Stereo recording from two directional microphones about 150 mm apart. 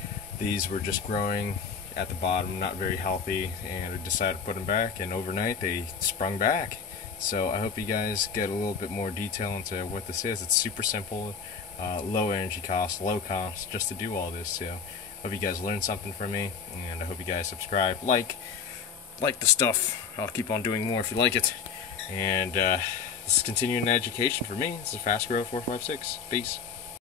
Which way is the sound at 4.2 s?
65° left (ahead or behind).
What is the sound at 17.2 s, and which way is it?
Speech, 40° left (ahead or behind).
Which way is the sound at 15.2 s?
65° left (ahead or behind).